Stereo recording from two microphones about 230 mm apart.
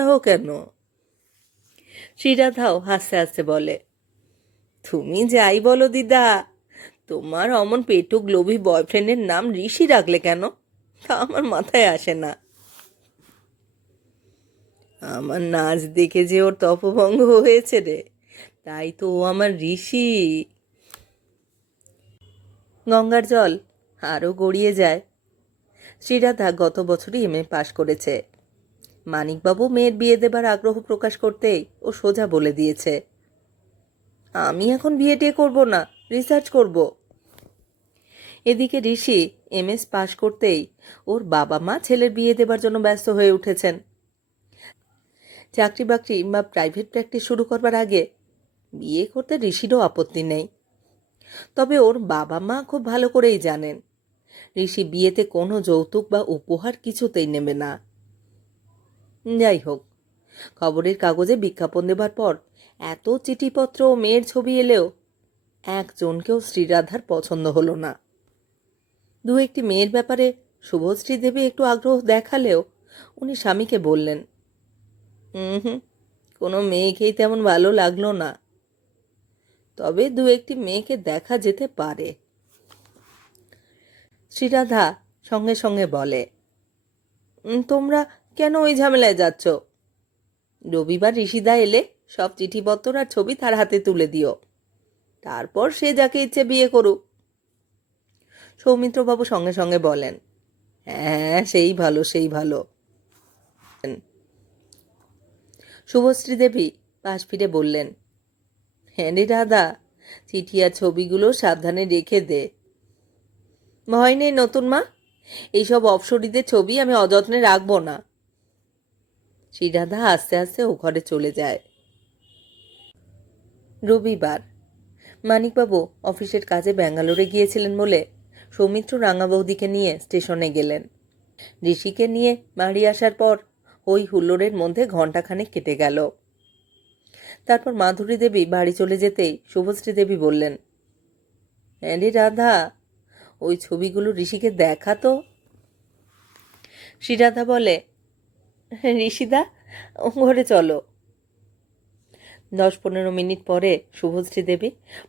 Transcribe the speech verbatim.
ও কেন? শ্রীরাধাও হাসতে হাসতে বলে, তুমি যাই বলো দিদা, তোমার অমন পেটুক লোভী বয়ফ্রেন্ডের নাম ঋষি রাখলে কেন? তা আমার মাথায় আসে না। আমার নাচ দেখে যে ওর তপভঙ্গ হয়েছে রে, তাই তো ও আমার ঋষি। গঙ্গার জল আরও গড়িয়ে যায়। শ্রীরাধা গত বছরই এম এ পাশ করেছে। মানিকবাবু মেয়ের বিয়ে দেবার আগ্রহ প্রকাশ করতেই ও সোজা বলে দিয়েছে, আমি এখন বিয়ে টিয়ে করবো না, রিসার্চ করব। এদিকে ঋষি এম এস পাশ করতেই ওর বাবা মা ছেলের বিয়ে দেবার জন্য ব্যস্ত হয়ে উঠেছেন। চাকরি বাকরি বা প্রাইভেট প্র্যাকটিস শুরু করবার আগে বিয়ে করতে ঋষিরও আপত্তি নেই। তবে ওর বাবা মা খুব ভালো করেই জানেন ঋষি বিয়েতে কোনো যৌতুক বা উপহার কিছুতেই নেবে না। যাই হোক, খবরের কাগজে বিজ্ঞাপন দেবার পর এত চিঠিপত্র ও মেয়ের ছবি এলেও একজনকেও শ্রীরাধার পছন্দ হলো না। দু একটি মেয়ের ব্যাপারে শুভশ্রী দেবী একটু আগ্রহ দেখালেও উনি স্বামীকে বললেন, হুম হুম কোনো মেয়েকেই তেমন ভালো লাগলো না, তবে দু একটি মেয়েকে দেখা যেতে পারে। শ্রীরাধা সঙ্গে সঙ্গে বলে, তোমরা কেন ওই ঝামেলায় যাচ্ছ? রবিবার ঋষিদা এলে সব চিঠিপত্র আর ছবি তার হাতে তুলে দিও, তারপর সে যাকে ইচ্ছে বিয়ে করুক। সৌমিত্রবাবু সঙ্গে সঙ্গে বলেন, হ্যাঁ সেই ভালো সেই ভালো। শুভশ্রী দেবী পাশ ফিরে বললেন, হ্যাঁ রে রাধা, চিঠি আর ছবিগুলো সাবধানে রেখে দে। ভয় নেই নতুন মা, এইসব অপসরীদের ছবি আমি অযত্নে রাখবো না। শ্রীরাধা আস্তে আস্তে ও ঘরে চলে যায়। রবিবার মানিকবাবু অফিসের কাজে ব্যাঙ্গালোরে গিয়েছিলেন বলে সৌমিত্র রাঙা বৌদিকে নিয়ে স্টেশনে গেলেন। ঋষিকে নিয়ে বাড়ি আসার পর ওই হুল্লোড়ের মধ্যে ঘণ্টাখানেক কেটে গেল। তারপর মাধুরী দেবী বাড়ি চলে যেতেই শুভশ্রী দেবী বললেন, হ্যাঁ রে রাধা, ওই ছবিগুলো ঋষিকে দেখা তো। শ্রীরাধা বলে, ঋষিদা ঘরে চলো। দশ পনেরো মিনিট পরে শুভশ্রী দেবী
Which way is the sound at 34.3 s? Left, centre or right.
Centre.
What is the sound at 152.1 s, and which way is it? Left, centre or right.
Speech, centre.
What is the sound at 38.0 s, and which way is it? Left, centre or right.
A woman's voice, centre.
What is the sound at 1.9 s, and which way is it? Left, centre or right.
A woman's voice, centre.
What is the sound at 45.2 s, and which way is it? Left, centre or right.
A woman's voice, centre.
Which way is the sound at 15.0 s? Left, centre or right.
Centre.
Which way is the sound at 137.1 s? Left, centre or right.
Centre.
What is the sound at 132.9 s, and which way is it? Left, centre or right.
Speech, centre.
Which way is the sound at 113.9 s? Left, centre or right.
Centre.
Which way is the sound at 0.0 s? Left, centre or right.
Centre.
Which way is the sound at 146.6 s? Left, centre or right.
Centre.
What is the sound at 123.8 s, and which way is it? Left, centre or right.
Speech, centre.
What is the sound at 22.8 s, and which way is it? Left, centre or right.
A woman's voice, centre.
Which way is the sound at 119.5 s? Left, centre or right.
Centre.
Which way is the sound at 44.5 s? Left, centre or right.
Centre.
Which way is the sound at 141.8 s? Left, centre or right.
Centre.